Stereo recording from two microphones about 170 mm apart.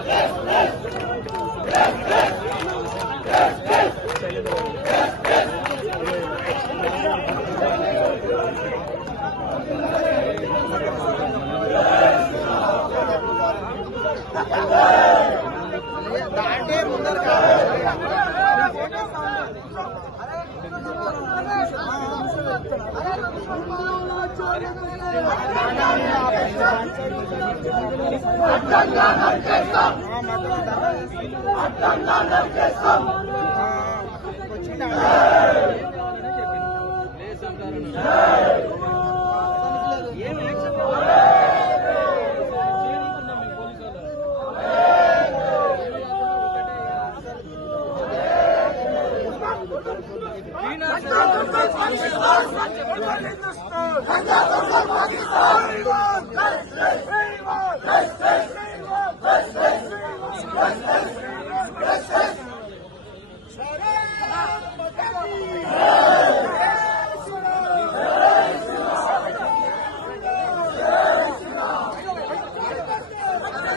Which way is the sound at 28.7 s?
Centre (ahead or behind).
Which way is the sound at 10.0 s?
65° left (ahead or behind).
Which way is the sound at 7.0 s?
60° left (ahead or behind).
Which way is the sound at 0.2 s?
Centre (ahead or behind).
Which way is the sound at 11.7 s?
60° left (ahead or behind).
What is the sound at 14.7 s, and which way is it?
Battle cry, 25° left (ahead or behind).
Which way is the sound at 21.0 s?
Centre (ahead or behind).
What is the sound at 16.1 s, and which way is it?
Chatter, 10° left (ahead or behind).